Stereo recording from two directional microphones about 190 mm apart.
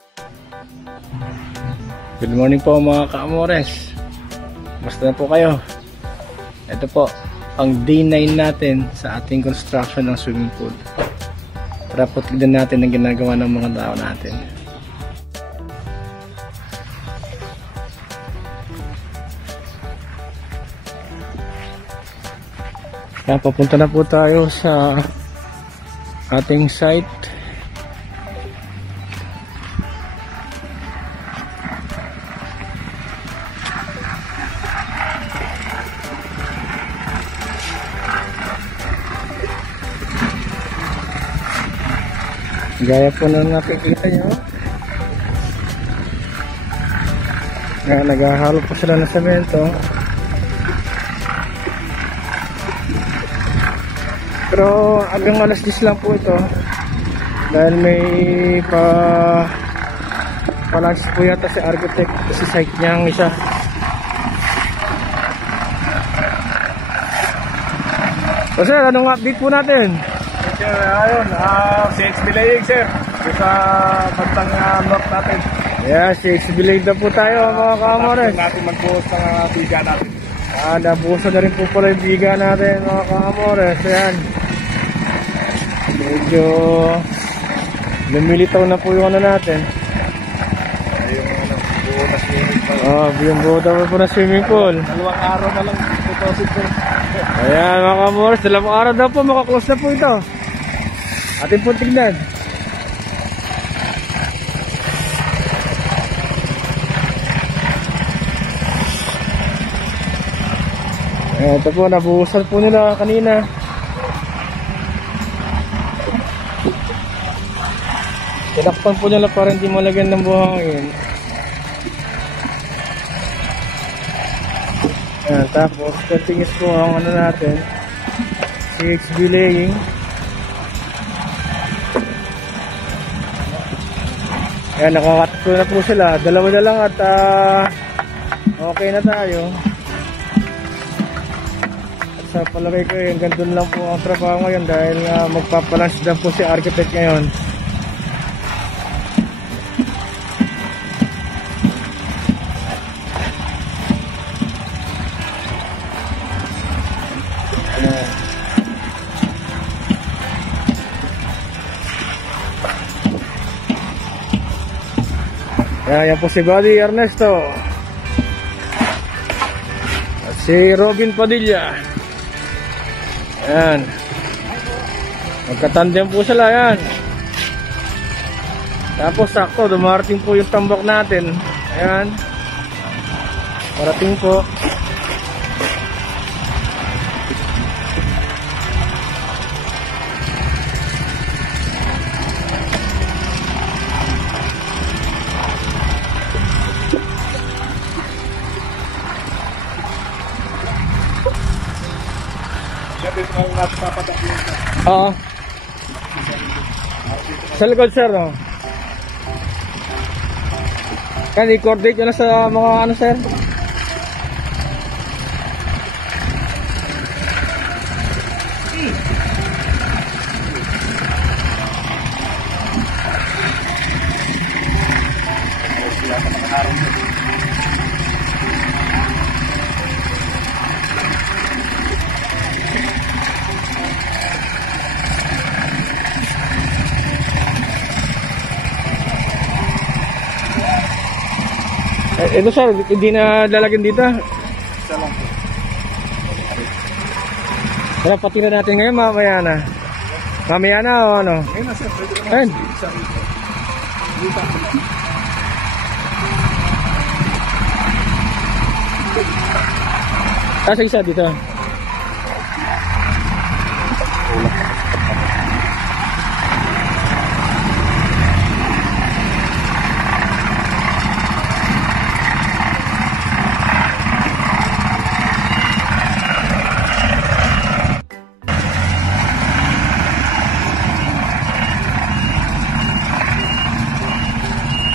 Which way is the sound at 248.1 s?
25° left (ahead or behind).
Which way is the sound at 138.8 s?
15° left (ahead or behind).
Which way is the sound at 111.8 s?
15° left (ahead or behind).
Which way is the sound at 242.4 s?
Centre (ahead or behind).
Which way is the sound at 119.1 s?
10° left (ahead or behind).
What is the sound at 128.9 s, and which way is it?
Speech, 15° left (ahead or behind).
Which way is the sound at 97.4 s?
5° left (ahead or behind).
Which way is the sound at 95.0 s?
5° left (ahead or behind).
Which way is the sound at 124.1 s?
50° left (ahead or behind).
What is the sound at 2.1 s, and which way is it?
Speech, centre (ahead or behind).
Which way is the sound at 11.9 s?
Centre (ahead or behind).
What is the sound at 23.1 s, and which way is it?
Speech, centre (ahead or behind).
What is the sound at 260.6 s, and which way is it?
Speech, 25° left (ahead or behind).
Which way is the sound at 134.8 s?
10° left (ahead or behind).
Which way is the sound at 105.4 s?
50° left (ahead or behind).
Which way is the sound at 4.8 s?
Centre (ahead or behind).